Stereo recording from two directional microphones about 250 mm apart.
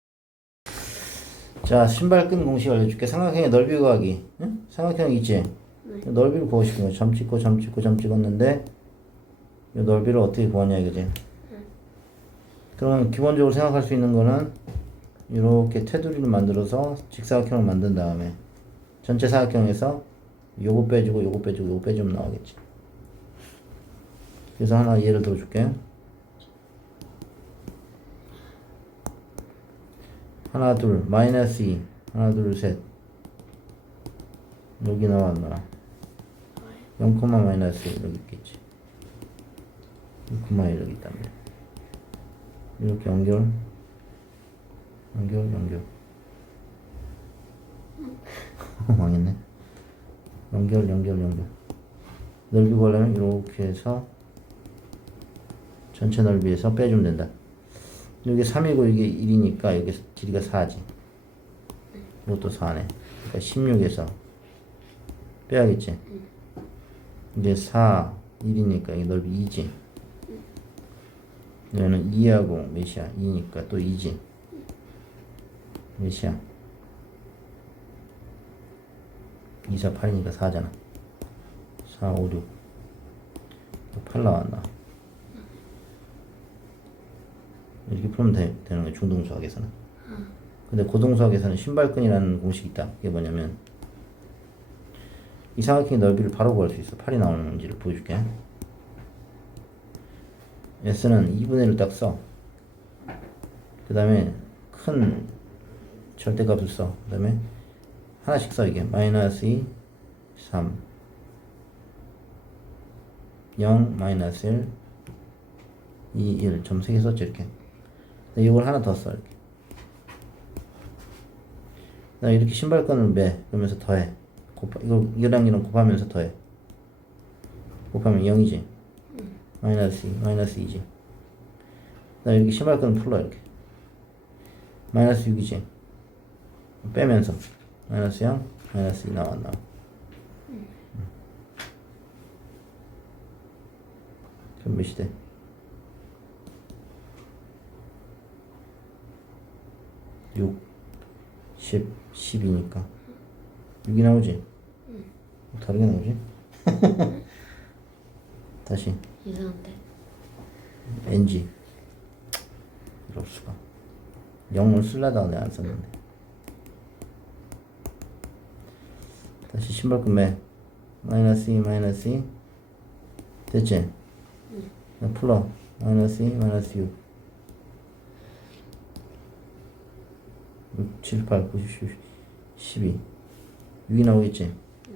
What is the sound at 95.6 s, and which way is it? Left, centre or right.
Speech, centre.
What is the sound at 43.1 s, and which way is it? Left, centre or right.
Speech, centre.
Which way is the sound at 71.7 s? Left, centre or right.
Centre.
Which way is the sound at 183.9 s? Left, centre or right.
Centre.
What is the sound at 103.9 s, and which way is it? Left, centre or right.
Speech, centre.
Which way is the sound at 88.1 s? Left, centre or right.
Centre.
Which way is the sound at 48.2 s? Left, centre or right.
Centre.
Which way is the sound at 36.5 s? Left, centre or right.
Centre.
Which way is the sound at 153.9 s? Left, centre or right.
Centre.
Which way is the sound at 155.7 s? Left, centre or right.
Centre.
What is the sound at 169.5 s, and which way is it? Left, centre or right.
Speech, centre.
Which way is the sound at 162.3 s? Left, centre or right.
Centre.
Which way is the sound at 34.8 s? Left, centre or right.
Centre.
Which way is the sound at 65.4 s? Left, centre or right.
Centre.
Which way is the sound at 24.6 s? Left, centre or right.
Centre.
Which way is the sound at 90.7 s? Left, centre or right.
Centre.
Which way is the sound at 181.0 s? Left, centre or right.
Centre.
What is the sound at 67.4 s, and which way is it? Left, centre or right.
Speech, centre.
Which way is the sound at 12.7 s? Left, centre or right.
Centre.